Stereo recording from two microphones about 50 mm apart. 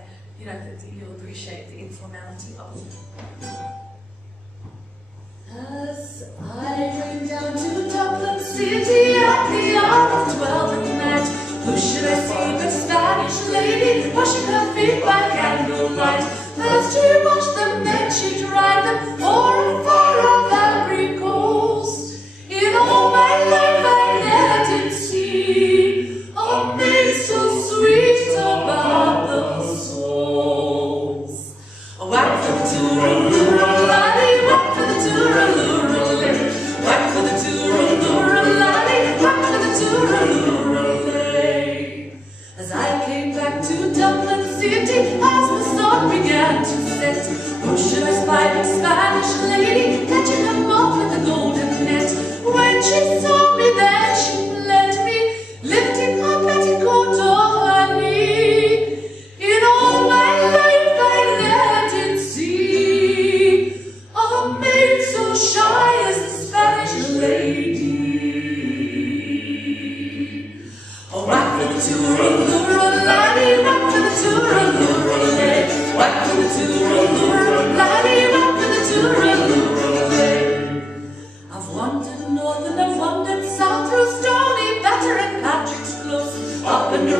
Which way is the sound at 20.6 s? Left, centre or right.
Centre.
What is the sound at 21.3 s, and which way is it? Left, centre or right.
Music, centre.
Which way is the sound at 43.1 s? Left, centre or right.
Centre.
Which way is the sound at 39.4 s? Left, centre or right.
Centre.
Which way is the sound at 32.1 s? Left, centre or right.
Centre.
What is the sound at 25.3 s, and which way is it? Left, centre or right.
Choir, centre.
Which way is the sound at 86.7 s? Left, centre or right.
Centre.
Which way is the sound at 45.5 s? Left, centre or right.
Centre.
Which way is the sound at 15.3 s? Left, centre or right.
Centre.